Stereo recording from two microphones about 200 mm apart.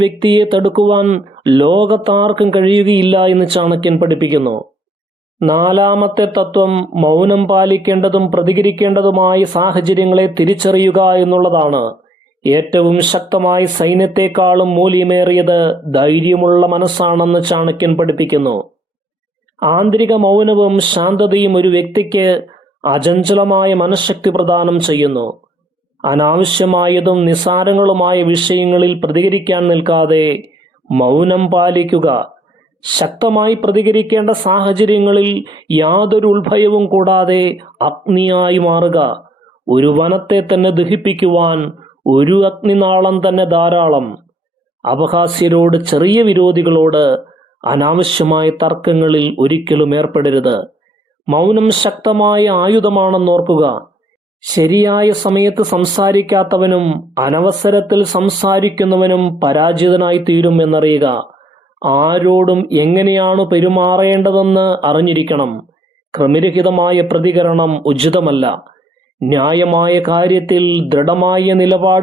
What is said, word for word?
വ്യക്തിയെ തടുക്കുവാൻ ലോകത്താർക്കും കഴിയുകയില്ല എന്ന് ചാണക്യൻ പഠിപ്പിക്കുന്നു. നാലാമത്തെ തത്വം മൗനം പാലിക്കേണ്ടതും പ്രതികരിക്കേണ്ടതുമായ സാഹചര്യങ്ങളെ തിരിച്ചറിയുക എന്നുള്ളതാണ്. ഏറ്റവും ശക്തമായ സൈന്യത്തെക്കാളും മൂല്യമേറിയത് ധൈര്യമുള്ള മനസ്സാണെന്ന് ചാണക്യൻ പഠിപ്പിക്കുന്നു. ആന്തരിക മൗനവും ശാന്തതയും ഒരു വ്യക്തിക്ക് അചഞ്ചലമായ മനഃശക്തി പ്രദാനം ചെയ്യുന്നു. അനാവശ്യമായതും നിസ്സാരങ്ങളുമായ വിഷയങ്ങളിൽ പ്രതികരിക്കാൻ നിൽക്കാതെ മൗനം പാലിക്കുക. ശക്തമായി പ്രതികരിക്കേണ്ട സാഹചര്യങ്ങളിൽ യാതൊരു ഉൾഭയവും കൂടാതെ അഗ്നിയായി മാറുക. ഒരു വനത്തെ തന്നെ ദഹിപ്പിക്കുവാൻ ഒരു അഗ്നിനാളം തന്നെ ധാരാളം. അപഹാസ്യരോട്, ചെറിയ വിരോധികളോട് അനാവശ്യമായ തർക്കങ്ങളിൽ ഒരിക്കലും ഏർപ്പെടരുത്. മൗനം ശക്തമായ ആയുധമാണെന്നോർക്കുക. ശരിയായ സമയത്ത് സംസാരിക്കാത്തവനും അനവസരത്തിൽ സംസാരിക്കുന്നവനും പരാജിതനായി തീരും എന്നറിയുക. ആരോടും എങ്ങനെയാണ് പെരുമാറേണ്ടതെന്ന് അറിഞ്ഞിരിക്കണം. ക്രമരഹിതമായ പ്രതികരണം ഉചിതമല്ല. ന്യായമായ കാര്യത്തിൽ ദൃഢമായ നിലപാട്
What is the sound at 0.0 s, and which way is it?
Speech, 25° right (ahead or behind).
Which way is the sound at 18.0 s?
20° right (ahead or behind).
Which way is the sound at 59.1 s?
30° right (ahead or behind).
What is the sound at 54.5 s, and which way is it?
Speech, 20° right (ahead or behind).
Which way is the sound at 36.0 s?
25° right (ahead or behind).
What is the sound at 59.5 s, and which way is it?
Speech, 20° right (ahead or behind).